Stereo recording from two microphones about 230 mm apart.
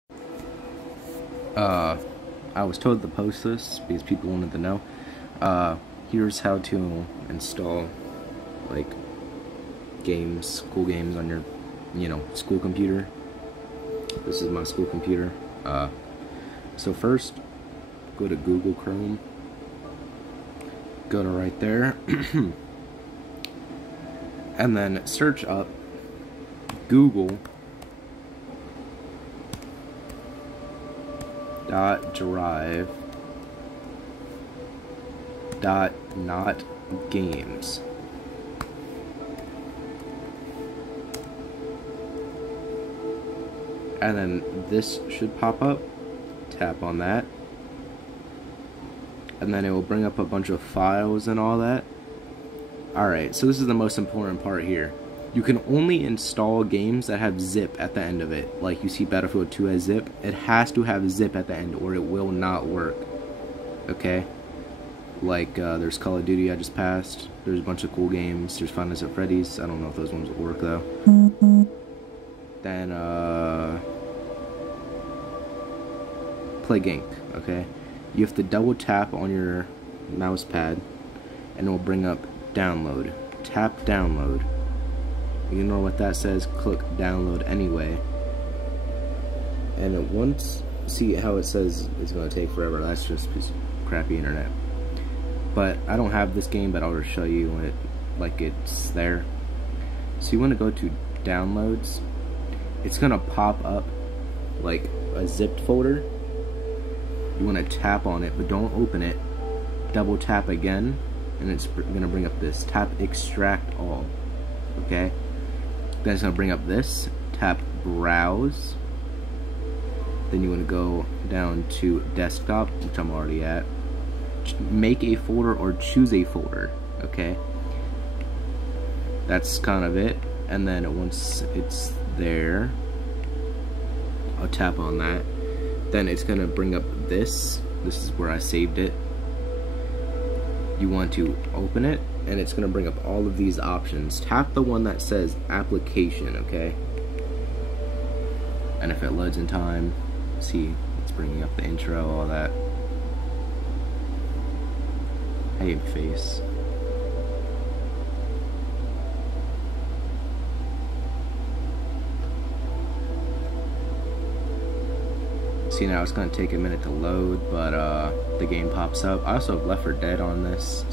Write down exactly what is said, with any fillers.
Uh, I was told to post this because people wanted to know. Uh, here's how to install, like, games, school games on your, you know, school computer. This is my school computer. Uh, so first, go to Google Chrome. Go to right there. And then search up Google dot drive dot not games. And then this should pop up. Tap on that. And then it will bring up a bunch of files and all that. Alright, so this is the most important part here. You can only install games that have zip at the end of it. Like you see Battlefield two has zip. It has to have zip at the end or it will not work. Okay? Like, uh, there's Call of Duty I just passed. There's a bunch of cool games. There's Five Nights at Freddy's. I don't know if those ones will work though. Then, uh... Plague Incorporated, okay? You have to double tap on your mouse pad and it will bring up download. Tap download. You know what that says, click download anyway. And it once, see how it says it's going to take forever, that's just crappy internet. But I don't have this game, but I'll just show you it like it's there. So you want to go to downloads. It's going to pop up like a zipped folder. You want to tap on it, but don't open it. Double tap again, and it's going to bring up this. Tap extract all. Okay? Then it's going to bring up this. Tap browse. Then you want to go down to desktop, which I'm already at. Make a folder or choose a folder. Okay? That's kind of it. And then once it's there, I'll tap on that. Then it's going to bring up this. This is where I saved it. You want to open it, and it's going to bring up all of these options. Tap the one that says application, okay? And if it loads in time, see, it's bringing up the intro, all that. Hey, face. See, now it's going to take a minute to load, but uh, the game pops up. I also have Left four Dead on this.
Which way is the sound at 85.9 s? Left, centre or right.
Centre.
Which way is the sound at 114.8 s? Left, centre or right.
Centre.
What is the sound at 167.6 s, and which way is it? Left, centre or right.
Speech, centre.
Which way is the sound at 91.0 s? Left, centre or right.
Centre.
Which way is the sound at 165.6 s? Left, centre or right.
Centre.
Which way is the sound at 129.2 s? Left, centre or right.
Centre.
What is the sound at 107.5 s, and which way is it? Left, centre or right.
Speech, centre.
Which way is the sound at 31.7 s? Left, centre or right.
Centre.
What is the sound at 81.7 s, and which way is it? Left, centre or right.
Speech, centre.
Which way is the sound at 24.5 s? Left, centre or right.
Centre.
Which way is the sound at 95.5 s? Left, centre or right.
Centre.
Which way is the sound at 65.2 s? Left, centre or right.
Centre.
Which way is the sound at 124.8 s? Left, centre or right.
Centre.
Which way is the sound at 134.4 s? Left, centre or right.
Centre.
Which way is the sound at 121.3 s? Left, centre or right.
Centre.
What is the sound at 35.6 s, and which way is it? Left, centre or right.
Speech, centre.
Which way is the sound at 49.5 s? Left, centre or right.
Centre.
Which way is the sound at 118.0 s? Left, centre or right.
Centre.